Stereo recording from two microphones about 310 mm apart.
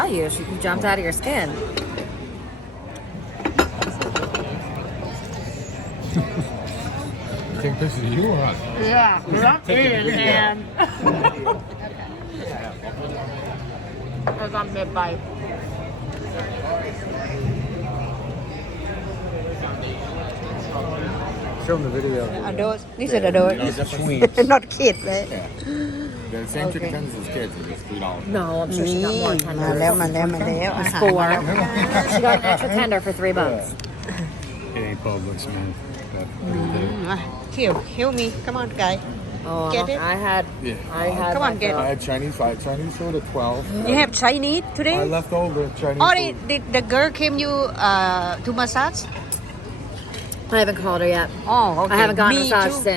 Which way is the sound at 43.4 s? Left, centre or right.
Centre.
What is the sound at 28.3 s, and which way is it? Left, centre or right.
A woman's voice, centre.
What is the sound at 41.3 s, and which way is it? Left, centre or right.
Speech, centre.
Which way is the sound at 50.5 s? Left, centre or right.
Centre.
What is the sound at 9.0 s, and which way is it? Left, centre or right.
Speech, left.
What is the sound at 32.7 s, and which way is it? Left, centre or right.
Speech, centre.